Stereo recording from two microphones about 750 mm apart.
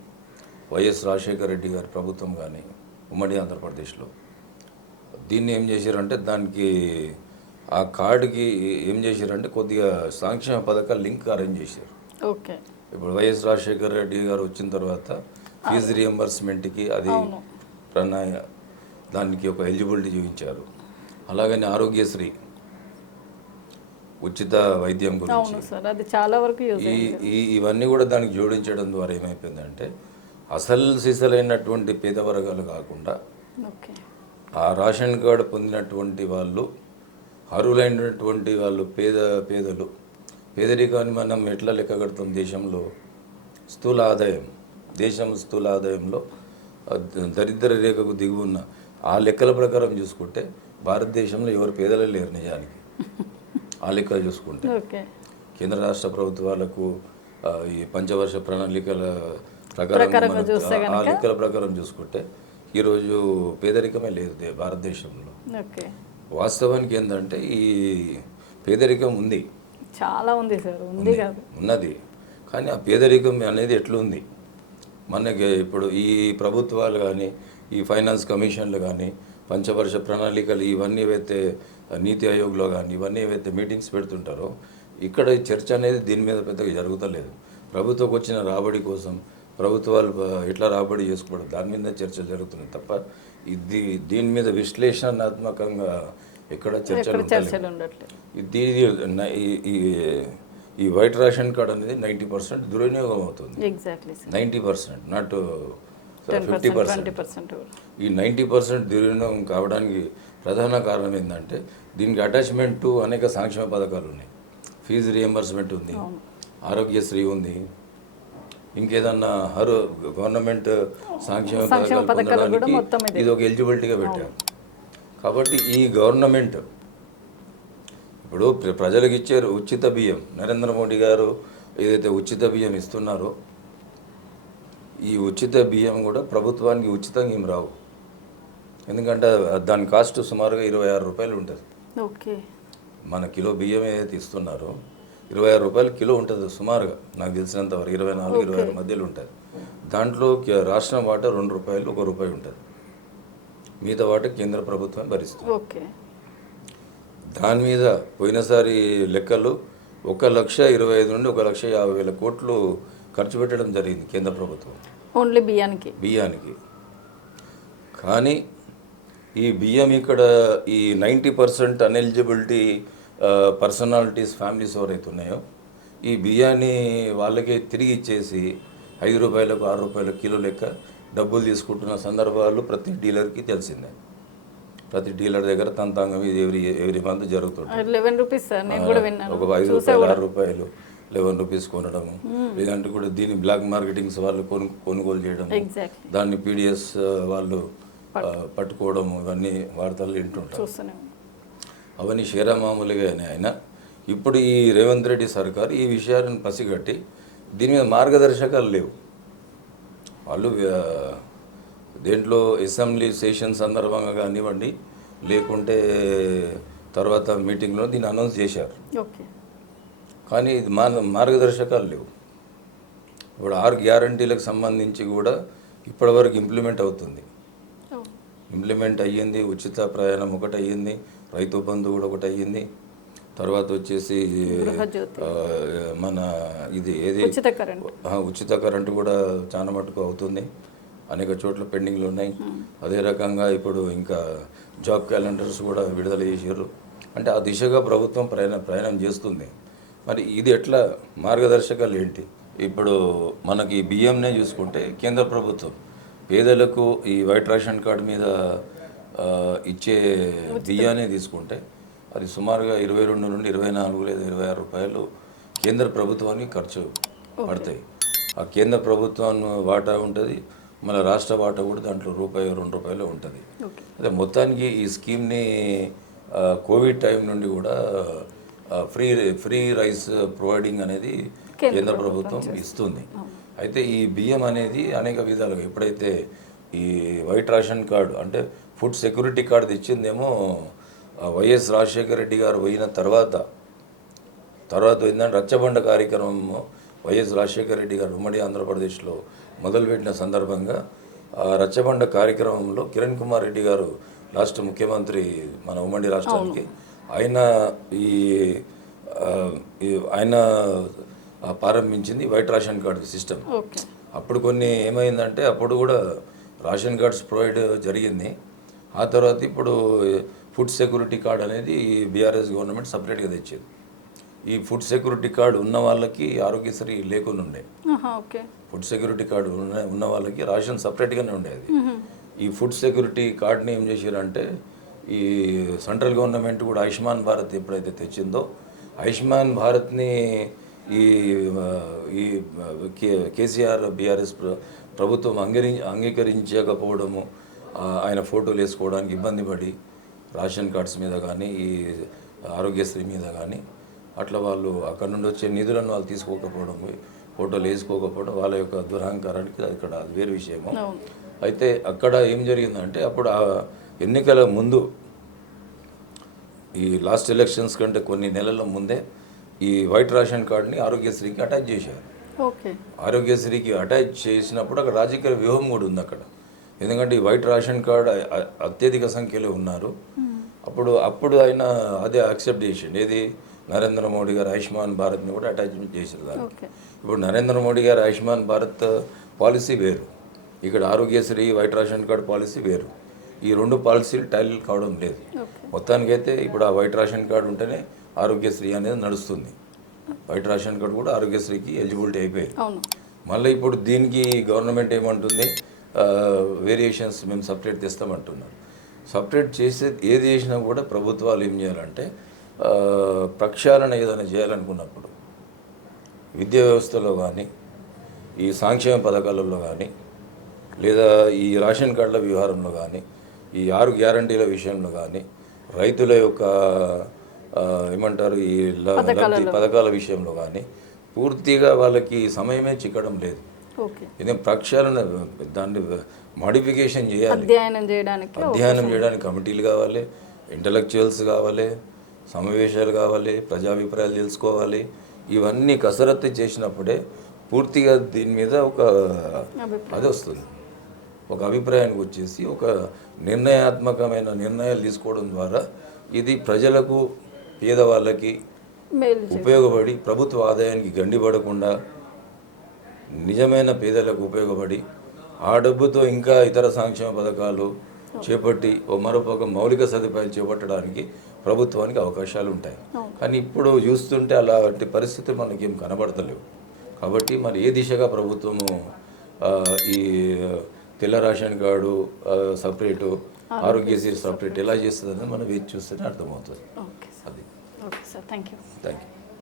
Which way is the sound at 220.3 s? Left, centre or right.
Right.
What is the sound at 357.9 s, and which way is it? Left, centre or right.
A man's voice, right.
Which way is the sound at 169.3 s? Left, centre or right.
Right.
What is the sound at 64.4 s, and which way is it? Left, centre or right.
A man's voice, right.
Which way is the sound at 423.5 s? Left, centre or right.
Right.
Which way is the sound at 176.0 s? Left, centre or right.
Right.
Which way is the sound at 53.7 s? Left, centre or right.
Right.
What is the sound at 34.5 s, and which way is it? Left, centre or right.
Speech, right.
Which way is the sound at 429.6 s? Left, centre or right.
Right.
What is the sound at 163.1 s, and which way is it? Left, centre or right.
Speech, right.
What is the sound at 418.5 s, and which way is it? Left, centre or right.
Speech, right.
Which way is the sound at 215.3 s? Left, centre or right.
Right.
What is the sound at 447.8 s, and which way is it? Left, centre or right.
Speech, right.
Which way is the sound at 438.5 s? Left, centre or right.
Right.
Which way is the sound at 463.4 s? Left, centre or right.
Right.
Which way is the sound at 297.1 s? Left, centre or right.
Right.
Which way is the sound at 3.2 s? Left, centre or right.
Right.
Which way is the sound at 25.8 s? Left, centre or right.
Left.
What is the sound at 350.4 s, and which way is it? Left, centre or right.
A man's voice, right.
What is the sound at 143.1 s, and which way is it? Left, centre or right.
Speech, right.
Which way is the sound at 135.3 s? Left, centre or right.
Right.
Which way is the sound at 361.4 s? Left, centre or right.
Right.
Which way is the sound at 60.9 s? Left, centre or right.
Right.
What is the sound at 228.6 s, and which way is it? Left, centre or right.
Speech, right.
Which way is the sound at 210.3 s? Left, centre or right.
Right.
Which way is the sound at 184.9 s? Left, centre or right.
Right.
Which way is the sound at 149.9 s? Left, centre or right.
Right.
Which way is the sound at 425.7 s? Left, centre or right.
Right.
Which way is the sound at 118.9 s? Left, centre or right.
Right.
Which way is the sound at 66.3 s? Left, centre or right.
Right.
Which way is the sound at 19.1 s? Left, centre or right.
Right.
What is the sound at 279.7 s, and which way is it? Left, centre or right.
Speech, right.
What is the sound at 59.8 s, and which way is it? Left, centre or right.
A man's voice, right.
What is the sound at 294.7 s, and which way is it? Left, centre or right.
A man's voice, right.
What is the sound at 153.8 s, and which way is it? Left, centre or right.
Speech, right.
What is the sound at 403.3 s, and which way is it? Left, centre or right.
Speech, right.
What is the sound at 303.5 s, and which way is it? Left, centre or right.
Speech, right.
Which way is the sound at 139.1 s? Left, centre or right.
Right.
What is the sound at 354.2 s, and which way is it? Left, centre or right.
A man's voice, right.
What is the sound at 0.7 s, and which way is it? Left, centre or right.
A man's voice, right.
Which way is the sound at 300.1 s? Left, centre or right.
Right.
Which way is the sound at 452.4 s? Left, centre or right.
Right.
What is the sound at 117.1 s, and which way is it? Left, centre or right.
Speech, right.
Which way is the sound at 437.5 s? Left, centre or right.
Left.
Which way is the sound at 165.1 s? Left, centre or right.
Left.